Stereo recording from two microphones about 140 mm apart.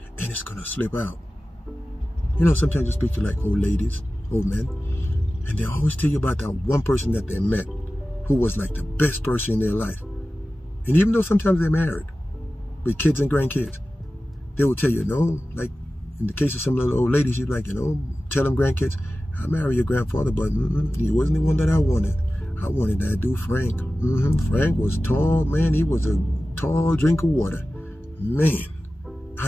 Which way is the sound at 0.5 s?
15° left (ahead or behind).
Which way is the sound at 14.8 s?
15° left (ahead or behind).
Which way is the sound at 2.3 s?
15° left (ahead or behind).